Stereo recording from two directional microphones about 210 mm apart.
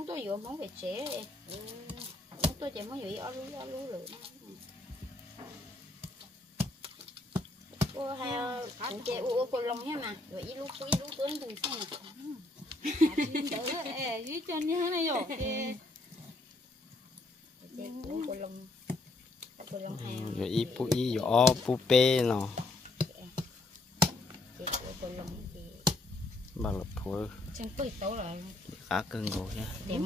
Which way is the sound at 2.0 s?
25° right (ahead or behind).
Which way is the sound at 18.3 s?
35° right (ahead or behind).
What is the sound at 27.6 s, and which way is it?
Speech, 35° right (ahead or behind).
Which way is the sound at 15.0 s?
35° right (ahead or behind).